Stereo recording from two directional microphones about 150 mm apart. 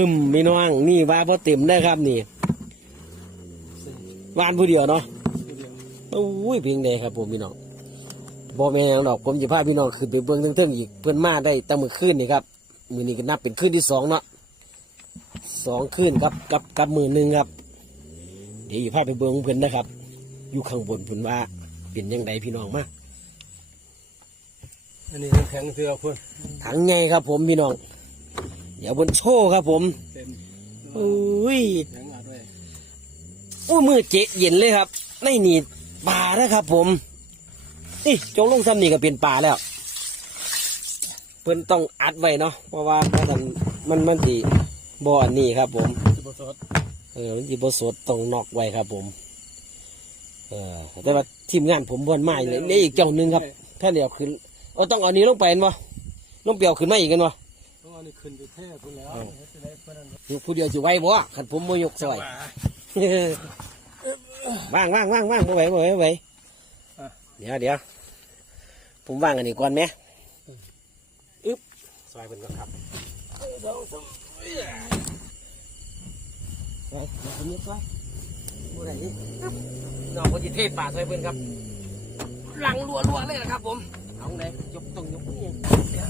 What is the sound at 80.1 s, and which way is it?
Speech, 10° right (ahead or behind).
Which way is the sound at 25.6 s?
60° right (ahead or behind).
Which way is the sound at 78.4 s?
20° right (ahead or behind).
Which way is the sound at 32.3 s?
45° right (ahead or behind).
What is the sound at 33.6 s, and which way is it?
Speech, 55° right (ahead or behind).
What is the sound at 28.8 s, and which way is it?
Speech, 45° right (ahead or behind).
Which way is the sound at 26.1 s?
20° right (ahead or behind).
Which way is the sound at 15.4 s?
30° right (ahead or behind).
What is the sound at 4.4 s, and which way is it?
Speech, 45° right (ahead or behind).